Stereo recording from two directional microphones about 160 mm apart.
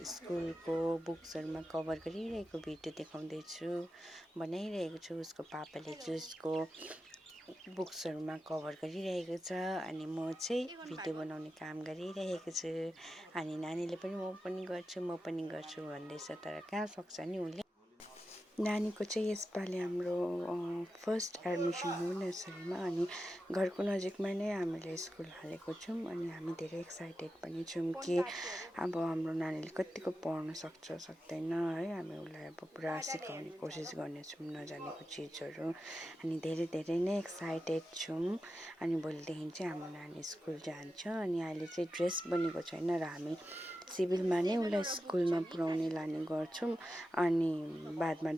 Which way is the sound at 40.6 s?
5° right (ahead or behind).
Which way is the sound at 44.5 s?
25° right (ahead or behind).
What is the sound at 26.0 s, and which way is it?
Speech, 5° left (ahead or behind).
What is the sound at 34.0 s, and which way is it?
Speech, centre (ahead or behind).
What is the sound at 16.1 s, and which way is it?
Speech, centre (ahead or behind).